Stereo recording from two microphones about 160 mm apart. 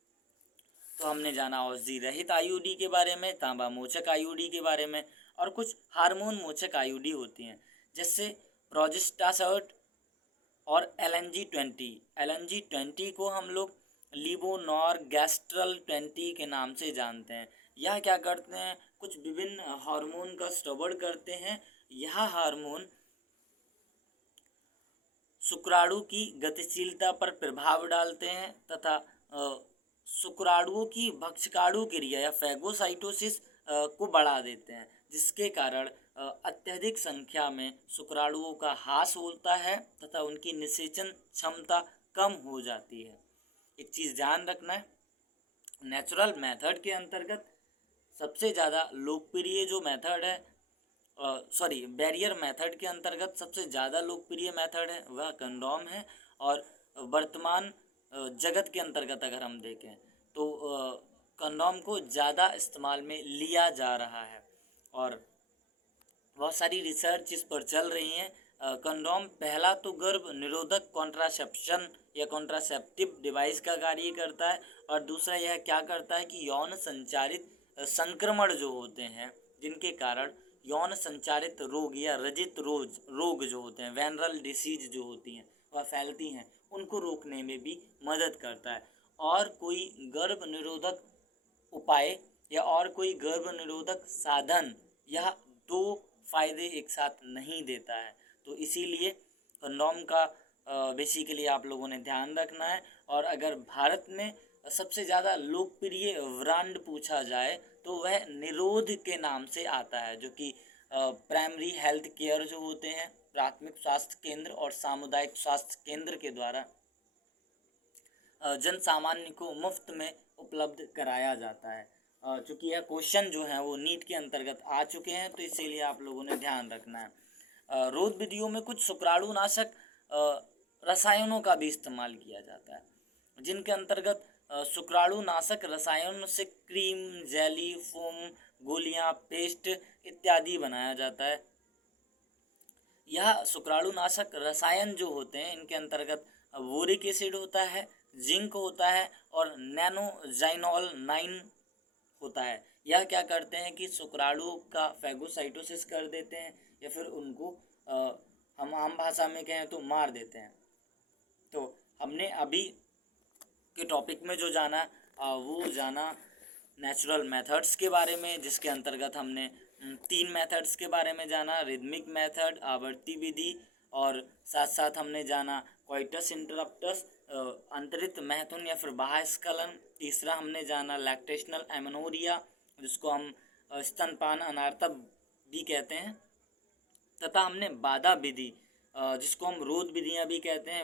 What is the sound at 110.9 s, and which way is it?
Speech, 55° left (ahead or behind).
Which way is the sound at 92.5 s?
40° left (ahead or behind).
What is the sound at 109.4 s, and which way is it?
A man's voice, 35° left (ahead or behind).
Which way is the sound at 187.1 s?
45° left (ahead or behind).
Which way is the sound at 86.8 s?
45° left (ahead or behind).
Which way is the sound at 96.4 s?
40° left (ahead or behind).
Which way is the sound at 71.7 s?
35° left (ahead or behind).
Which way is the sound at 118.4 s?
40° left (ahead or behind).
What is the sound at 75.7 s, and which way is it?
A man's voice, 45° left (ahead or behind).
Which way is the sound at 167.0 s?
45° left (ahead or behind).